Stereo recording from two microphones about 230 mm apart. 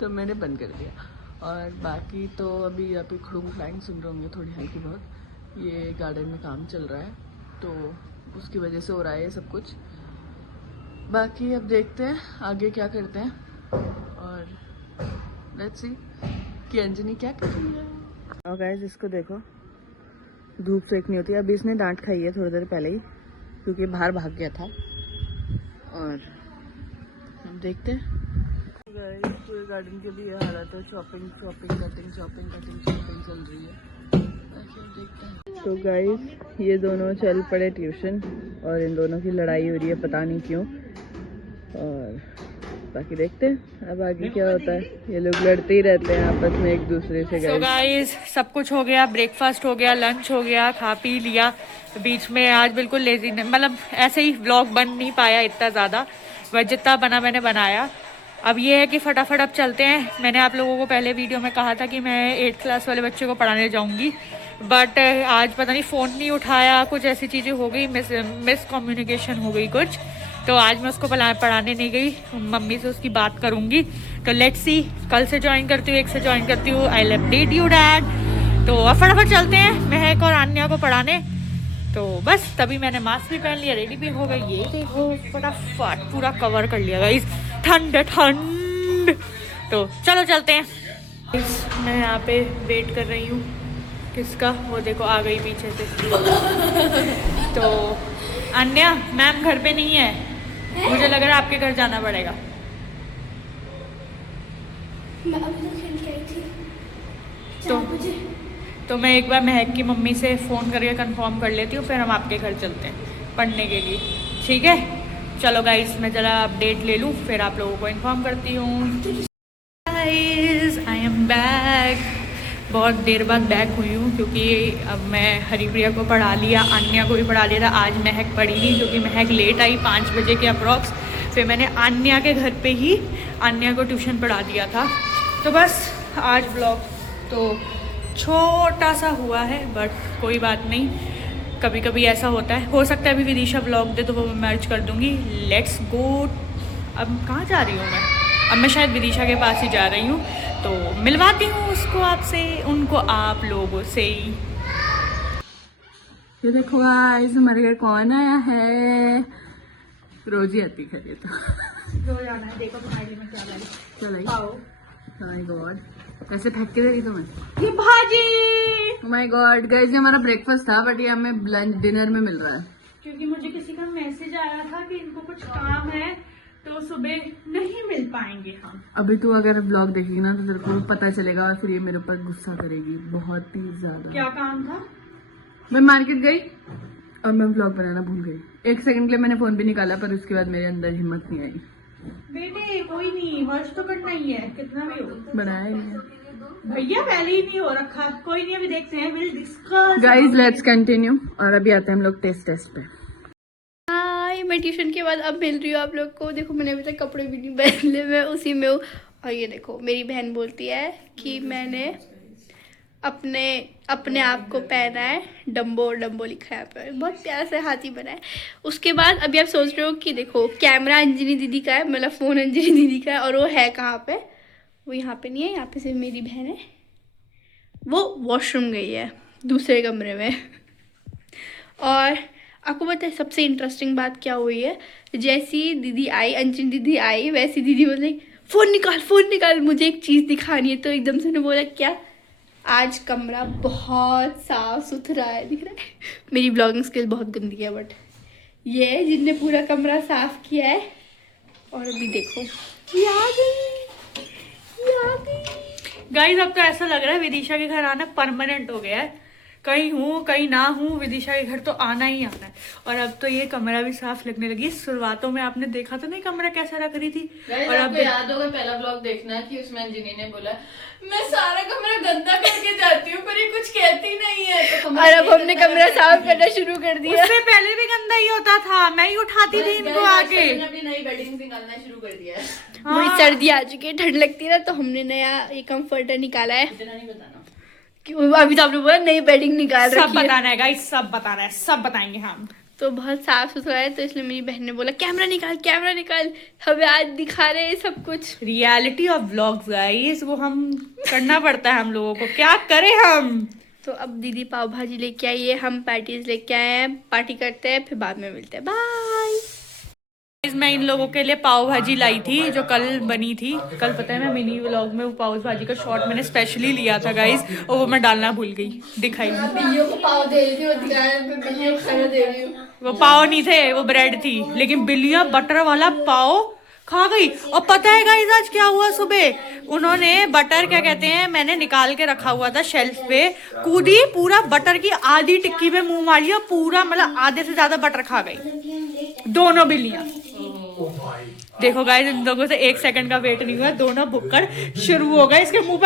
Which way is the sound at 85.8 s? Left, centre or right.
Centre.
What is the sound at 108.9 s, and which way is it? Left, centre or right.
A woman's voice, centre.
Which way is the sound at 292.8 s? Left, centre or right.
Centre.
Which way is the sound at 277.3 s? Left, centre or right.
Centre.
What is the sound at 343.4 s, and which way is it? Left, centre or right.
A woman's voice, left.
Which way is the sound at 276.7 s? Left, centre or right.
Centre.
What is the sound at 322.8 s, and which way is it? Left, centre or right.
A woman's voice, centre.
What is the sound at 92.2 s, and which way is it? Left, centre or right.
A woman's voice, centre.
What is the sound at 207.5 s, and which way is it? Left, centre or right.
A woman's voice, centre.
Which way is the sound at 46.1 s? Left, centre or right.
Centre.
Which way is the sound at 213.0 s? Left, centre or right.
Centre.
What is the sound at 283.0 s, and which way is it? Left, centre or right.
A woman's voice, centre.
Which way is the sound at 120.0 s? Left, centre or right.
Centre.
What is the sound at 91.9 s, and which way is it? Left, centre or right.
Speech, centre.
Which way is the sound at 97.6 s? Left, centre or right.
Centre.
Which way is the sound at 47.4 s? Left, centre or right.
Centre.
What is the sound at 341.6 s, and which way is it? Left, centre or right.
A woman's voice, centre.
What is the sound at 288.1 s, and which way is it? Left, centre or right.
A woman's voice, centre.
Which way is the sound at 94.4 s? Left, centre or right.
Centre.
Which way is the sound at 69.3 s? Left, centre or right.
Centre.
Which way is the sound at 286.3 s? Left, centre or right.
Centre.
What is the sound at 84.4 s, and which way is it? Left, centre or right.
Speech, centre.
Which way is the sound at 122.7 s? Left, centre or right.
Centre.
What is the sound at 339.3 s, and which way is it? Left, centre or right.
Speech, centre.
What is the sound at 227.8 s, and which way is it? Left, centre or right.
A woman's voice, centre.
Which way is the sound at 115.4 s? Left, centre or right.
Centre.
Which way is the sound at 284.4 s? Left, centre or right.
Centre.